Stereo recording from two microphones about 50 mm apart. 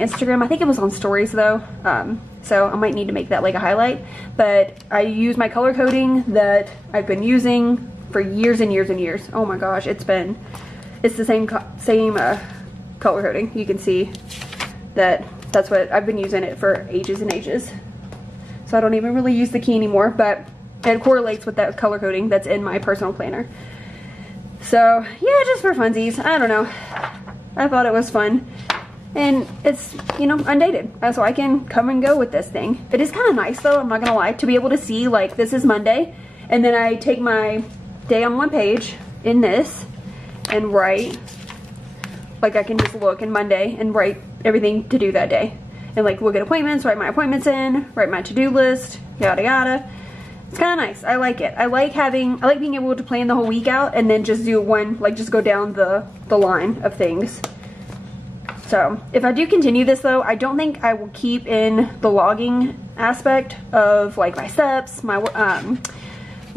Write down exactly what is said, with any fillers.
Instagram. I think it was on stories though. Um, so I might need to make that like a highlight, but I use my color coding that I've been using for years and years and years. Oh my gosh, it's been, it's the same, same uh, color coding. You can see that that's what I've been using it for ages and ages. So I don't even really use the key anymore, but it correlates with that color coding that's in my personal planner. So yeah, just for funsies. I don't know. I thought it was fun. And it's, you know, undated. So I can come and go with this thing. It is kind of nice though, I'm not gonna lie, to be able to see like this is Monday. And then I take my day on one page in this and write. Like I can just look in Monday and write everything to do that day. And like look at appointments, write my appointments in, write my to-do list, yada yada. It's kind of nice. I like it. I like having, I like being able to plan the whole week out and then just do one, like just go down the, the line of things. So if I do continue this though, I don't think I will keep in the logging aspect of like my steps, my, um,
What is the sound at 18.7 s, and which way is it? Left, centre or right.
A woman's voice, centre.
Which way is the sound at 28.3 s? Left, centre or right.
Centre.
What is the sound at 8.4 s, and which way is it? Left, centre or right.
A woman's voice, left.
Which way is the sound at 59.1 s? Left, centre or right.
Left.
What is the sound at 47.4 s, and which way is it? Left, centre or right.
A woman's voice, left.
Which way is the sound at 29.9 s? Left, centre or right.
Centre.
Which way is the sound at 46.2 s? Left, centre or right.
Centre.